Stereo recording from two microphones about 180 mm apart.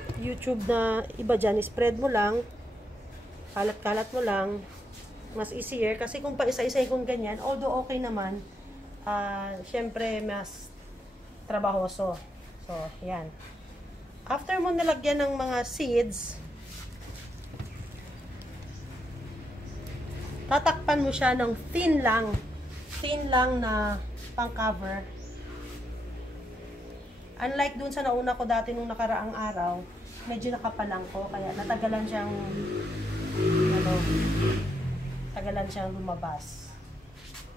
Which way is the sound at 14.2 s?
5° right (ahead or behind).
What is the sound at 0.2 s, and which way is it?
Speech, 10° right (ahead or behind).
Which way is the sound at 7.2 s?
15° right (ahead or behind).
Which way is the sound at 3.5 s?
10° right (ahead or behind).